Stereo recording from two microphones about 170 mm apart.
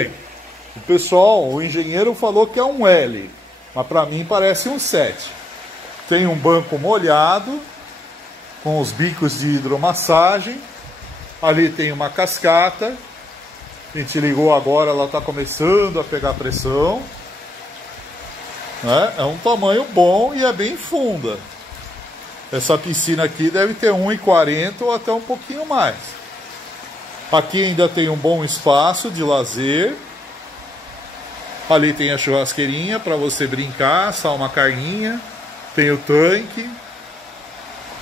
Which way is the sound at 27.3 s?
25° right (ahead or behind).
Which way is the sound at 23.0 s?
30° right (ahead or behind).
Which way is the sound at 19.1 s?
25° right (ahead or behind).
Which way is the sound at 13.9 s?
15° right (ahead or behind).